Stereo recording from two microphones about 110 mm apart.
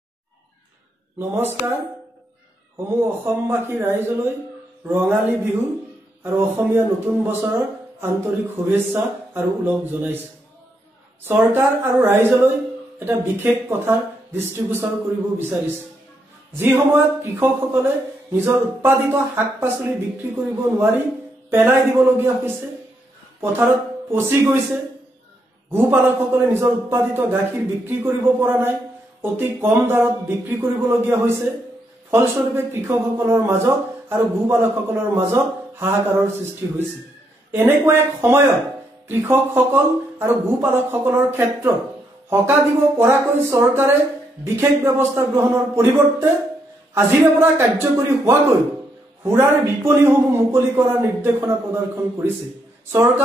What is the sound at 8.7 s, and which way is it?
Speech, 20° right (ahead or behind).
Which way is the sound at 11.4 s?
20° right (ahead or behind).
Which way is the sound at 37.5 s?
20° right (ahead or behind).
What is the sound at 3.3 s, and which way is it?
Speech, 20° right (ahead or behind).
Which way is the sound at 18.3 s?
20° right (ahead or behind).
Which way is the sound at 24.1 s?
20° right (ahead or behind).